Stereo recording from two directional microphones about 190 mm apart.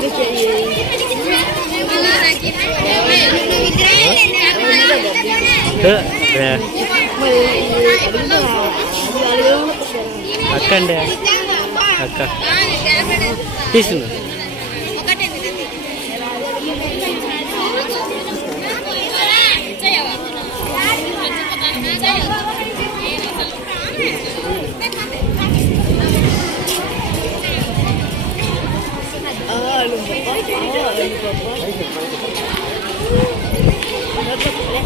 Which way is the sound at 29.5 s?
35° left (ahead or behind).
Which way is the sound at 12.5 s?
55° left (ahead or behind).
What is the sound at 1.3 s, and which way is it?
Children playing, 55° left (ahead or behind).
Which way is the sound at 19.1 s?
55° left (ahead or behind).